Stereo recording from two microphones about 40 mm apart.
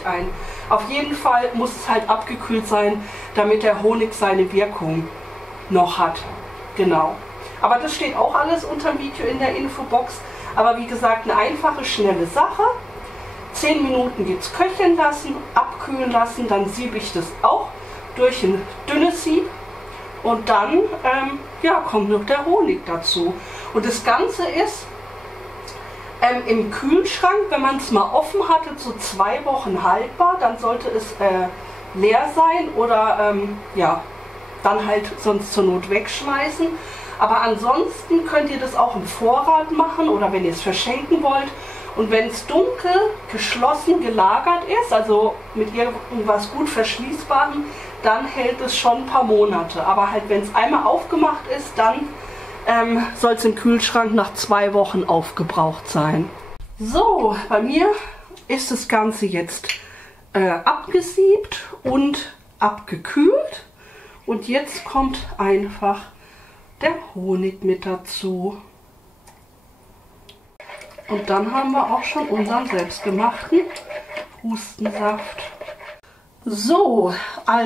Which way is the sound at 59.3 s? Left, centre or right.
Left.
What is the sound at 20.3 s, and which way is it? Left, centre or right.
A woman's voice, centre.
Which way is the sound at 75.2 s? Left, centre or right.
Centre.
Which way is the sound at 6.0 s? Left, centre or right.
Centre.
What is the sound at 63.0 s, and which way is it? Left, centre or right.
Speech, left.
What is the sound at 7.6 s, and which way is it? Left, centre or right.
Speech, centre.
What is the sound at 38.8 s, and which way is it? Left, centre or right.
Speech, centre.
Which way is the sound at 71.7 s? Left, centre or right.
Centre.